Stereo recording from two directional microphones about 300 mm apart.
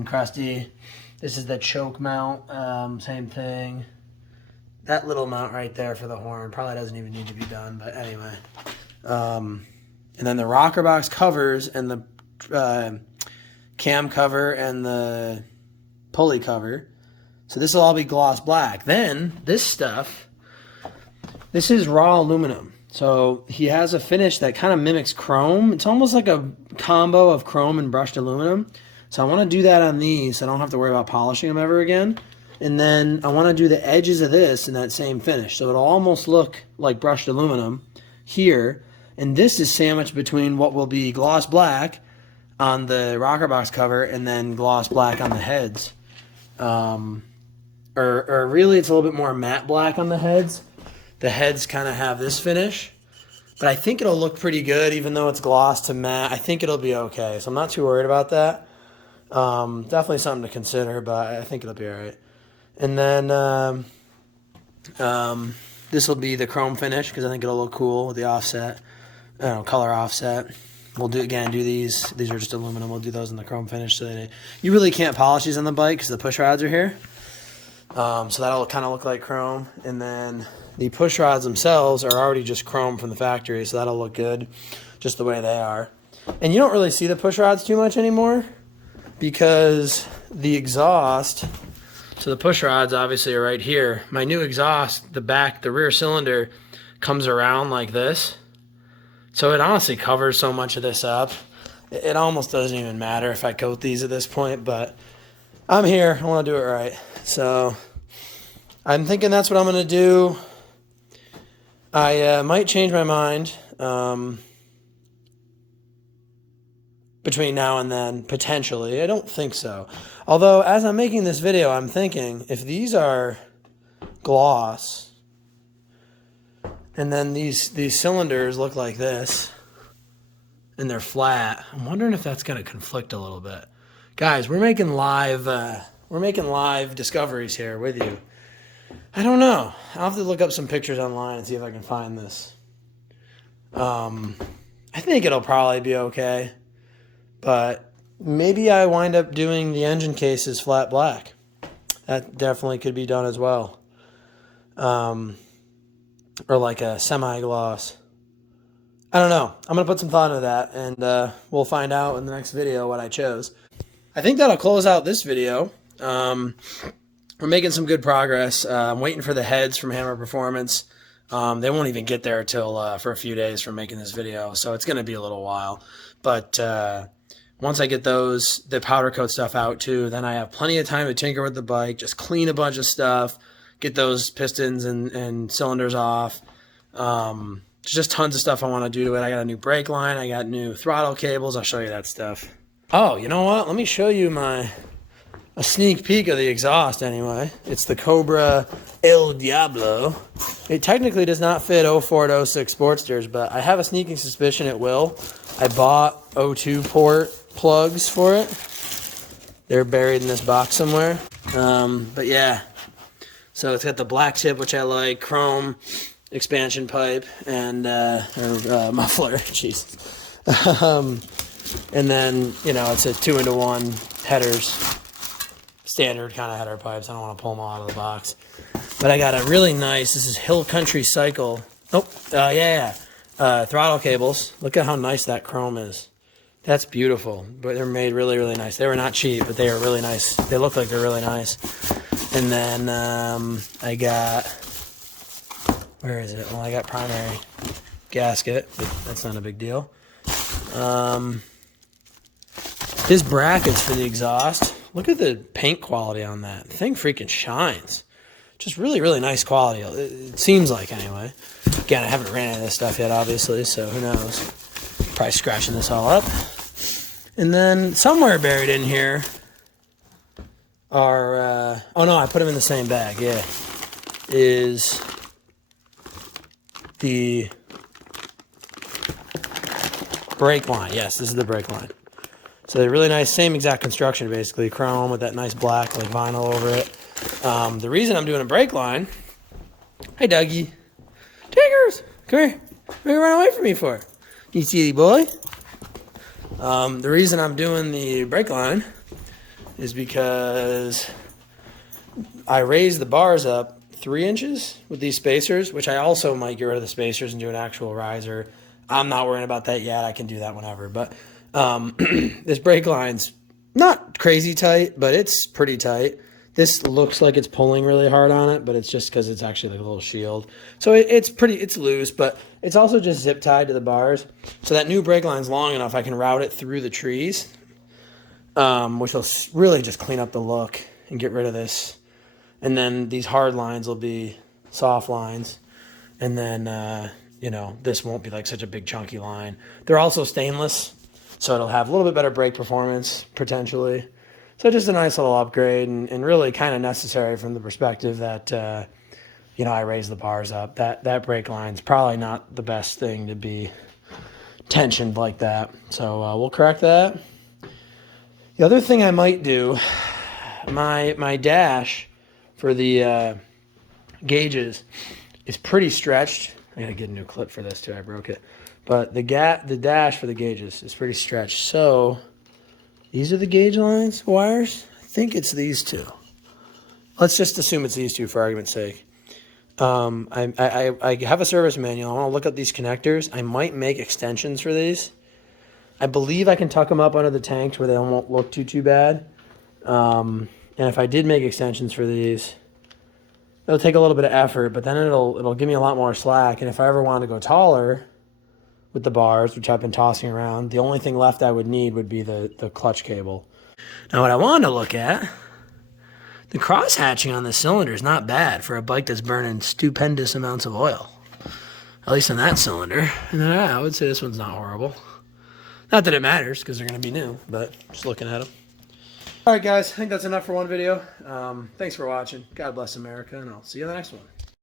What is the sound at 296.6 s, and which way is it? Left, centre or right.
Speech, centre.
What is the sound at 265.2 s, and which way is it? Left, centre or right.
Speech, centre.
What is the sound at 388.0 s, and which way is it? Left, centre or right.
Speech, centre.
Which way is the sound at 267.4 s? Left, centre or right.
Centre.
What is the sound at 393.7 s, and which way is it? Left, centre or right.
Speech, centre.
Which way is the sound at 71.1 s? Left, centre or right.
Centre.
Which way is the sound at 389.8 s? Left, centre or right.
Left.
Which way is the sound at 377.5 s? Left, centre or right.
Centre.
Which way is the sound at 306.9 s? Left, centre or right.
Centre.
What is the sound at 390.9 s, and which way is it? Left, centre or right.
Speech, centre.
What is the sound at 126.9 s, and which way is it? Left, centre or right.
Speech, centre.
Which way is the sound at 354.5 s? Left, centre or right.
Centre.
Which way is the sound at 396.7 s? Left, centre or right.
Left.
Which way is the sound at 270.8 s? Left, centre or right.
Centre.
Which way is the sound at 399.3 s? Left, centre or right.
Centre.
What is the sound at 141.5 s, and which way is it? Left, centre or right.
Speech, centre.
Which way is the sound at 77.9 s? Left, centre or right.
Centre.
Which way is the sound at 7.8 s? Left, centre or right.
Centre.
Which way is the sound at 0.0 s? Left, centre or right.
Centre.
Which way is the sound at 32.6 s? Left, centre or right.
Centre.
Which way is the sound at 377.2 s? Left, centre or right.
Centre.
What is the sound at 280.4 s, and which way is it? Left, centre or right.
Speech, centre.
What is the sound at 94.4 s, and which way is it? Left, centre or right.
Speech, centre.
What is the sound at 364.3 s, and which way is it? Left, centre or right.
Speech, centre.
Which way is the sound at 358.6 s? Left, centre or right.
Centre.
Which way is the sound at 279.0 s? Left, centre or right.
Centre.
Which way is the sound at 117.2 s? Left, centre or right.
Centre.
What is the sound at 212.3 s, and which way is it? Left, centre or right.
Speech, centre.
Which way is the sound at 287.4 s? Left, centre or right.
Centre.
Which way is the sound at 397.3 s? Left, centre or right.
Centre.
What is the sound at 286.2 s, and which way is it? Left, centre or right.
Speech, centre.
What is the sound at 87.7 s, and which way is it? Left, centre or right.
Speech, centre.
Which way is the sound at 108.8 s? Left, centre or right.
Centre.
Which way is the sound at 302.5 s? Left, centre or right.
Centre.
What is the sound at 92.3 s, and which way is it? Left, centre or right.
Speech, centre.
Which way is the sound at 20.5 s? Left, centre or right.
Centre.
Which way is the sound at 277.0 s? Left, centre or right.
Centre.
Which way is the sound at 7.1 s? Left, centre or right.
Left.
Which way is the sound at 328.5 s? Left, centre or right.
Centre.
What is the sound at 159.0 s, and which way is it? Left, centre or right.
A man's voice, centre.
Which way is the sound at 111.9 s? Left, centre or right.
Centre.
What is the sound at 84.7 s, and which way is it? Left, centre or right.
Speech, centre.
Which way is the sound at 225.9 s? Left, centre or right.
Centre.